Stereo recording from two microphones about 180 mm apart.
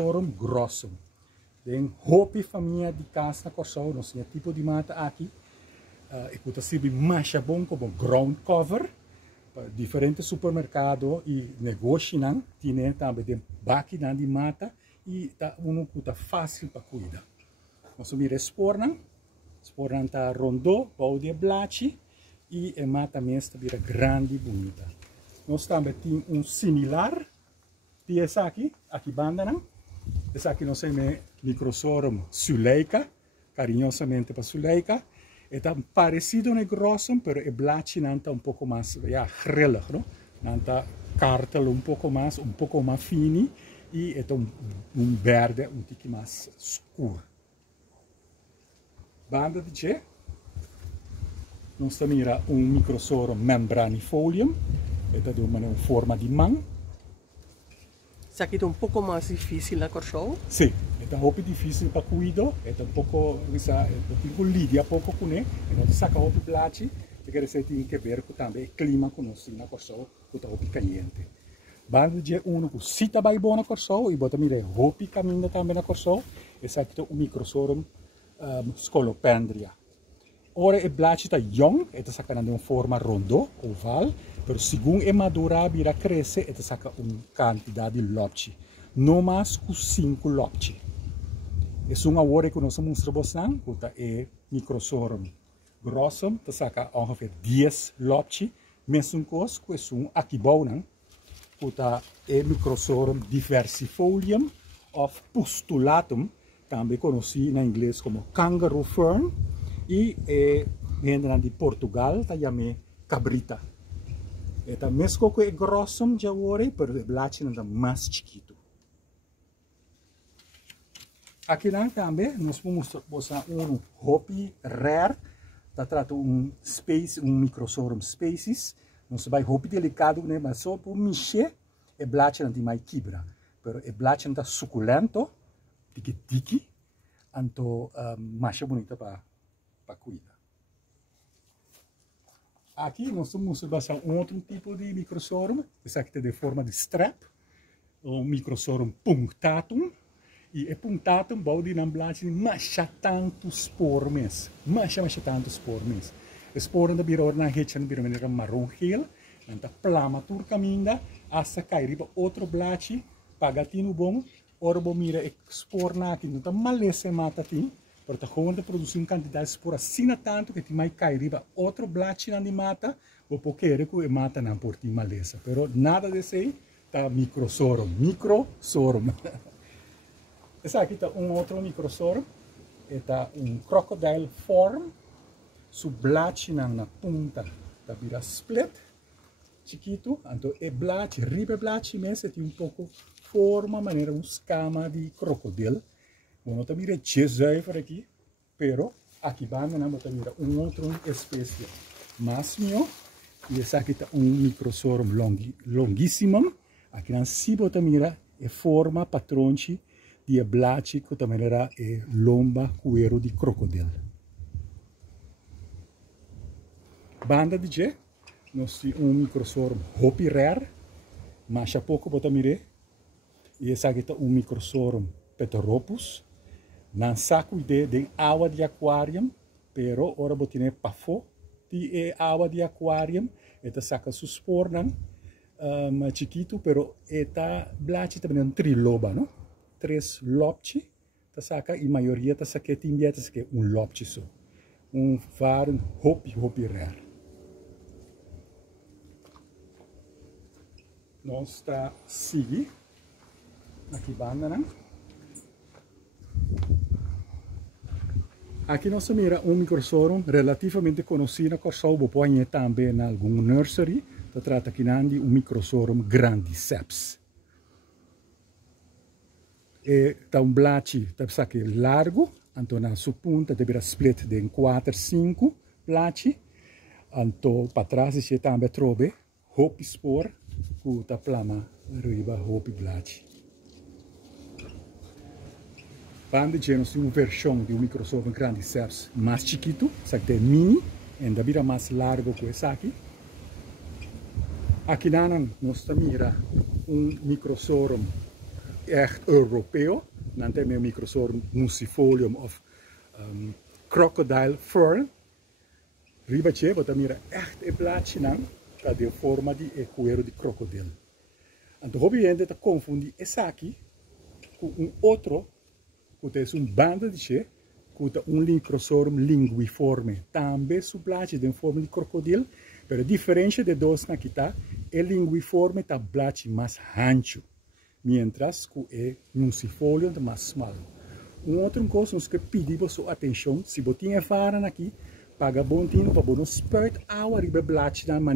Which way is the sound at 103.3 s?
45° left (ahead or behind).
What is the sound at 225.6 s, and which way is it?
Speech, 40° right (ahead or behind).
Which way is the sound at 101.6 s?
25° left (ahead or behind).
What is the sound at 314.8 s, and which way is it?
Speech, 50° right (ahead or behind).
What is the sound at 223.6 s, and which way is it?
Speech, 40° right (ahead or behind).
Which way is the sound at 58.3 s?
Centre (ahead or behind).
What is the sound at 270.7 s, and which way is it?
Speech, 65° right (ahead or behind).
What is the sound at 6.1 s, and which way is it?
Speech, 50° right (ahead or behind).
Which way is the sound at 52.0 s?
50° left (ahead or behind).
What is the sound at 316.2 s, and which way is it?
Speech, 55° right (ahead or behind).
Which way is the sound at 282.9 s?
55° right (ahead or behind).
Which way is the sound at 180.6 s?
35° right (ahead or behind).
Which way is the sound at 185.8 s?
35° right (ahead or behind).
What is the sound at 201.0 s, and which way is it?
Speech, 30° right (ahead or behind).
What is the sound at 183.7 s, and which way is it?
Speech, 30° right (ahead or behind).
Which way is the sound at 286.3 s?
65° right (ahead or behind).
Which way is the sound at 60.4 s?
40° left (ahead or behind).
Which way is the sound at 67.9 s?
60° left (ahead or behind).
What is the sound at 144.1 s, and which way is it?
Speech, 65° left (ahead or behind).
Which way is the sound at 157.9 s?
50° left (ahead or behind).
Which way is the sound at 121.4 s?
50° left (ahead or behind).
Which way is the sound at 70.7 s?
65° left (ahead or behind).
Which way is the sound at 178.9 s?
45° right (ahead or behind).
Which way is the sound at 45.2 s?
50° left (ahead or behind).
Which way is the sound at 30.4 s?
60° left (ahead or behind).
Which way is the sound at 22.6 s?
50° right (ahead or behind).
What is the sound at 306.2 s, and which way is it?
Speech, 65° right (ahead or behind).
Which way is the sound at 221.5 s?
40° right (ahead or behind).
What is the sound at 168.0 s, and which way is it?
Speech, 45° left (ahead or behind).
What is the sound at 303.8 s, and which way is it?
Speech, 65° right (ahead or behind).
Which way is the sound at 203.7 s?
65° right (ahead or behind).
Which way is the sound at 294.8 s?
55° right (ahead or behind).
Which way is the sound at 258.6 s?
65° right (ahead or behind).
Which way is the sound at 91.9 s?
35° left (ahead or behind).